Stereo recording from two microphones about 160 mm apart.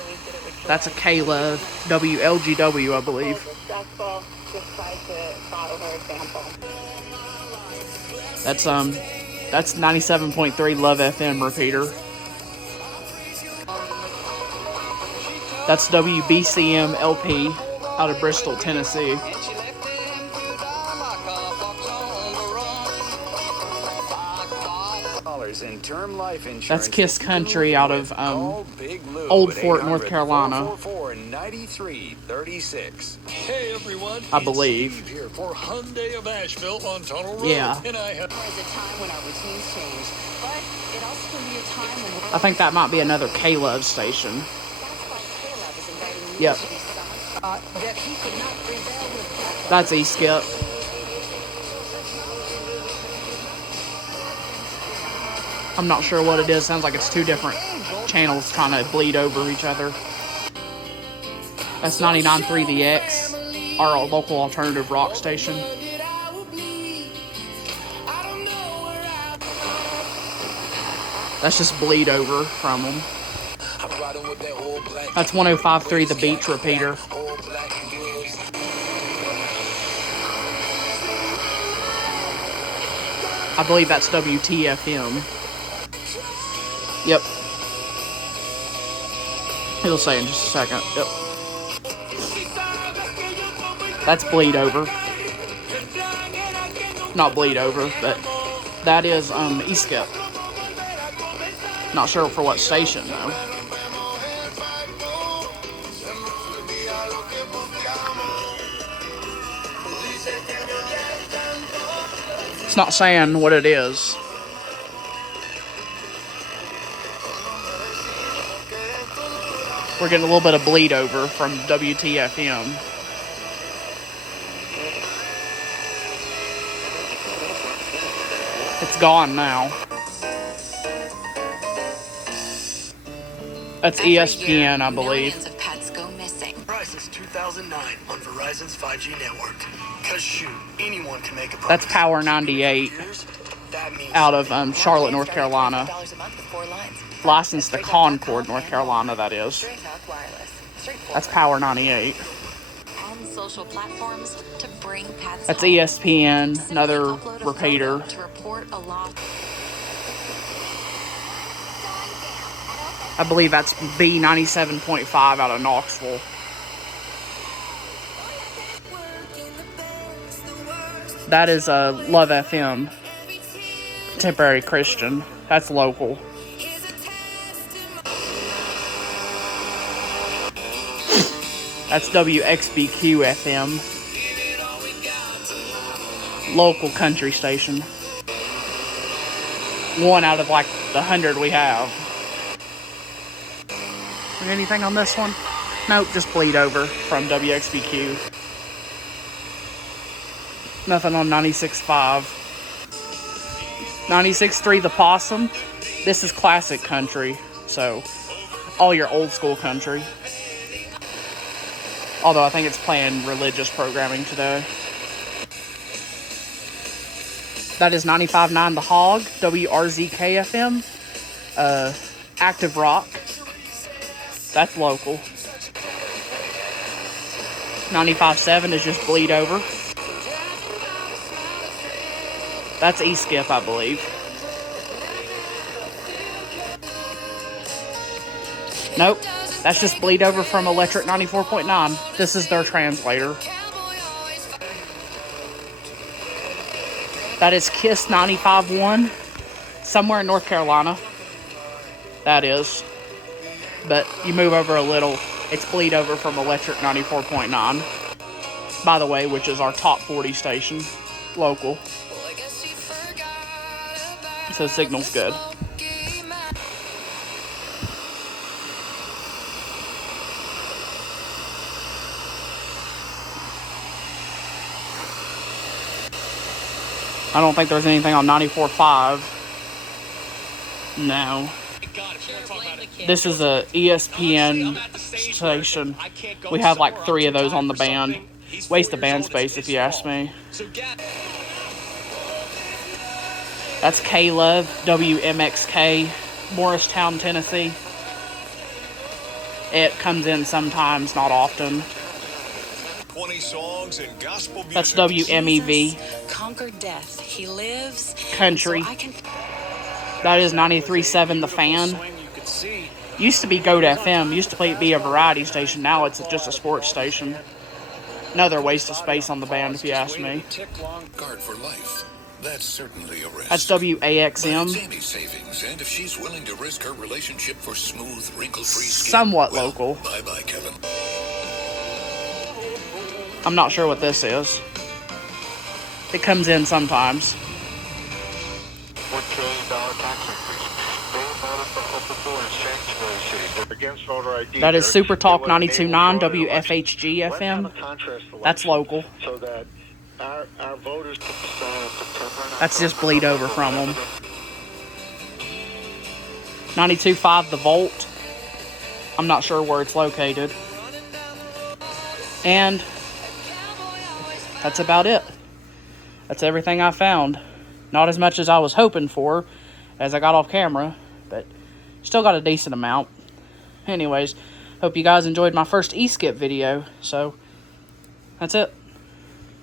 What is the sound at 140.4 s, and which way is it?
Speech, 60° right (ahead or behind).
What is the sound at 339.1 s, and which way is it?
Vehicle, 35° right (ahead or behind).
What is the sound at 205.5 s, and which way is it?
Music, 65° right (ahead or behind).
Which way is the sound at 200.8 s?
15° right (ahead or behind).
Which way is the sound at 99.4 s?
30° right (ahead or behind).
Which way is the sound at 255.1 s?
40° right (ahead or behind).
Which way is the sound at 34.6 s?
15° right (ahead or behind).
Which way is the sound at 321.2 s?
35° right (ahead or behind).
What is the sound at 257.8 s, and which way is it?
Speech, 35° right (ahead or behind).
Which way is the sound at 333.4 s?
15° right (ahead or behind).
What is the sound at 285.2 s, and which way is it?
Speech, 10° right (ahead or behind).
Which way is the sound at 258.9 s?
15° right (ahead or behind).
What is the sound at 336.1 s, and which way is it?
Speech, 15° right (ahead or behind).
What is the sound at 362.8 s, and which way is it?
Vehicle, 35° right (ahead or behind).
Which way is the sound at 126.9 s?
55° right (ahead or behind).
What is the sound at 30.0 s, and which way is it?
Speech, 15° right (ahead or behind).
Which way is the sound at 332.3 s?
35° right (ahead or behind).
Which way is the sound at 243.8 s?
30° right (ahead or behind).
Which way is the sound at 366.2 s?
10° right (ahead or behind).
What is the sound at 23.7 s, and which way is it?
Music, 30° right (ahead or behind).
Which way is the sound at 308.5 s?
15° right (ahead or behind).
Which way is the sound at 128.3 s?
5° right (ahead or behind).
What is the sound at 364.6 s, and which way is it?
Speech, 10° right (ahead or behind).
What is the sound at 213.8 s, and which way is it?
Speech, 10° right (ahead or behind).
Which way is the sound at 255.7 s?
15° right (ahead or behind).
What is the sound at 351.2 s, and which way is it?
Speech, 35° right (ahead or behind).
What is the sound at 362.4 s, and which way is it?
Speech, 10° right (ahead or behind).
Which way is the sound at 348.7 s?
10° right (ahead or behind).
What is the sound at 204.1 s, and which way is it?
Speech, 15° right (ahead or behind).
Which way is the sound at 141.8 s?
10° right (ahead or behind).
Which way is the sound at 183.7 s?
65° right (ahead or behind).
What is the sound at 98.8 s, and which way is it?
Speech, 15° right (ahead or behind).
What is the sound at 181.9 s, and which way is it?
Speech, 15° right (ahead or behind).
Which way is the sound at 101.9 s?
10° right (ahead or behind).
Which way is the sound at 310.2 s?
15° right (ahead or behind).